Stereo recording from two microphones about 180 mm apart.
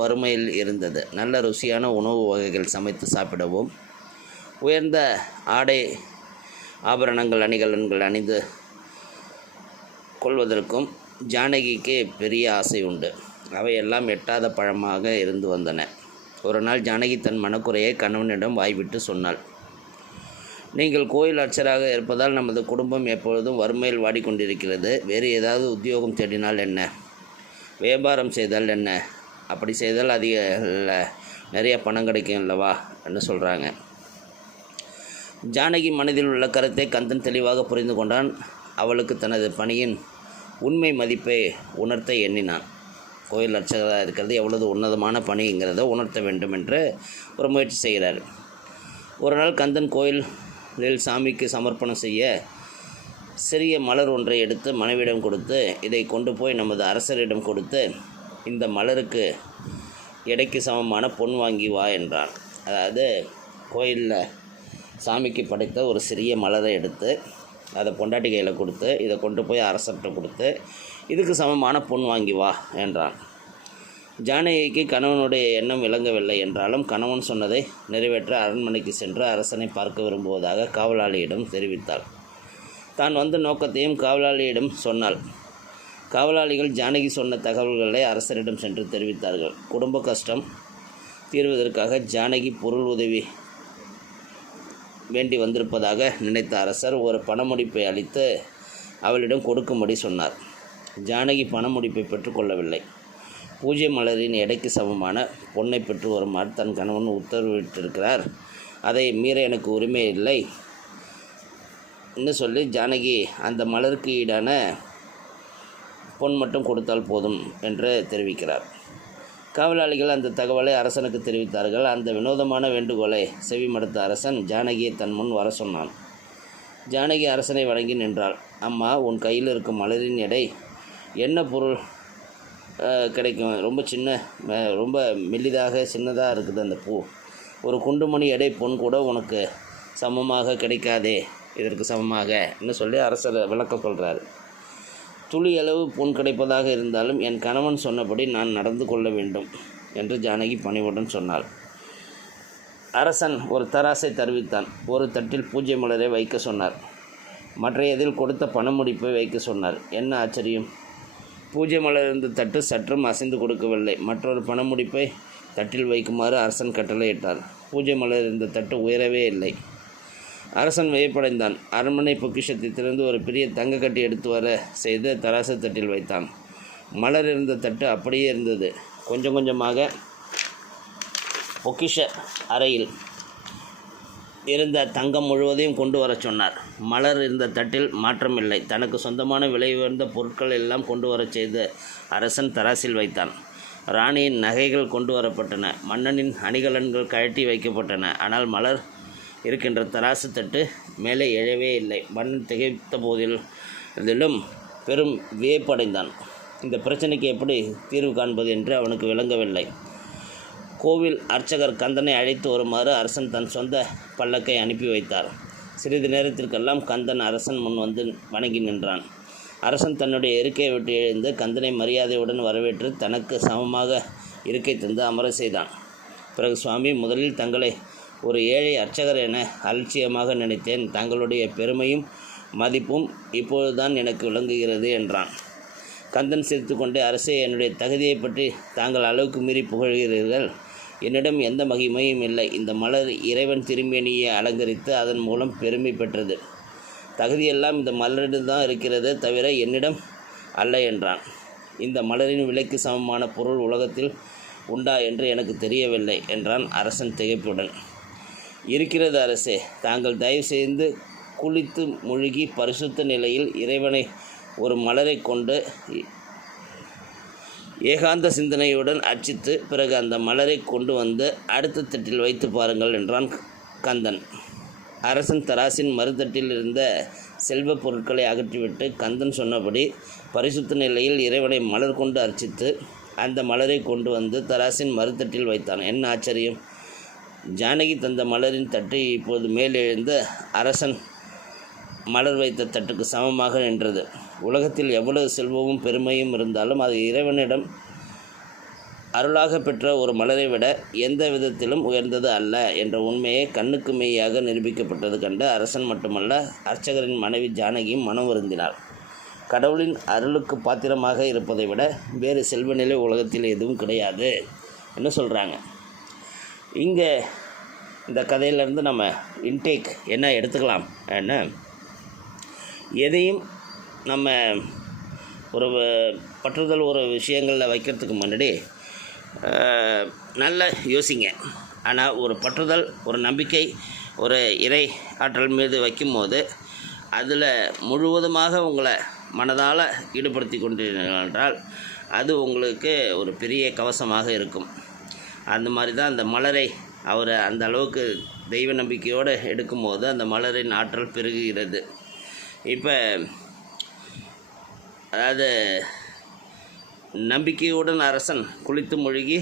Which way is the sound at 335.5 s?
70° right (ahead or behind).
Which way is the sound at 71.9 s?
45° right (ahead or behind).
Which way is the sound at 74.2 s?
50° right (ahead or behind).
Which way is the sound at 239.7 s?
50° right (ahead or behind).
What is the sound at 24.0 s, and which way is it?
Speech, 55° right (ahead or behind).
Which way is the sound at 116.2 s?
45° right (ahead or behind).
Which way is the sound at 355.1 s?
60° right (ahead or behind).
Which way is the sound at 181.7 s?
35° right (ahead or behind).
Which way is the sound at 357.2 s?
60° right (ahead or behind).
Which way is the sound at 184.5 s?
45° right (ahead or behind).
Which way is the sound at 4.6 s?
50° right (ahead or behind).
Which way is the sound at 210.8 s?
50° right (ahead or behind).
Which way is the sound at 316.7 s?
50° right (ahead or behind).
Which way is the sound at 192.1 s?
60° right (ahead or behind).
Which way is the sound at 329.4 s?
75° right (ahead or behind).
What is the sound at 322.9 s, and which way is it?
Speech, 55° right (ahead or behind).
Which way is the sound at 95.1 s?
50° right (ahead or behind).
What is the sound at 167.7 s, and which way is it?
A man's voice, 45° right (ahead or behind).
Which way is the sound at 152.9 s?
40° right (ahead or behind).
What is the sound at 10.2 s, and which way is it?
Speech, 55° right (ahead or behind).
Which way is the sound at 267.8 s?
60° right (ahead or behind).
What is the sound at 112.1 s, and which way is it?
Speech, 50° right (ahead or behind).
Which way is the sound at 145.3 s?
45° right (ahead or behind).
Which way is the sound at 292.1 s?
55° right (ahead or behind).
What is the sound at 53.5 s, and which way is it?
Speech, 50° right (ahead or behind).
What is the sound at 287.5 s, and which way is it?
A man's voice, 55° right (ahead or behind).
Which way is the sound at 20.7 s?
55° right (ahead or behind).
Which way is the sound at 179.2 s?
35° right (ahead or behind).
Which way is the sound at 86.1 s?
50° right (ahead or behind).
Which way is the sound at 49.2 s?
50° right (ahead or behind).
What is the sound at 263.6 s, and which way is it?
Speech, 50° right (ahead or behind).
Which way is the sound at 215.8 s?
50° right (ahead or behind).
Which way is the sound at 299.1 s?
55° right (ahead or behind).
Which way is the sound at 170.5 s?
55° right (ahead or behind).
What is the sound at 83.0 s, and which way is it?
A man's voice, 50° right (ahead or behind).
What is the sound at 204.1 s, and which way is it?
Speech, 45° right (ahead or behind).